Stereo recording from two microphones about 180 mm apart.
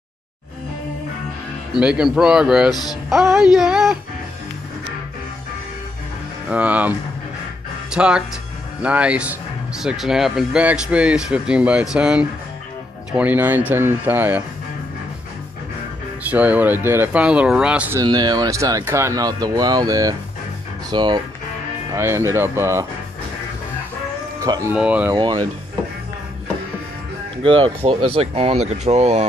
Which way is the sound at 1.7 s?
5° right (ahead or behind).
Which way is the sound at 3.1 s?
Centre (ahead or behind).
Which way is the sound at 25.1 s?
25° right (ahead or behind).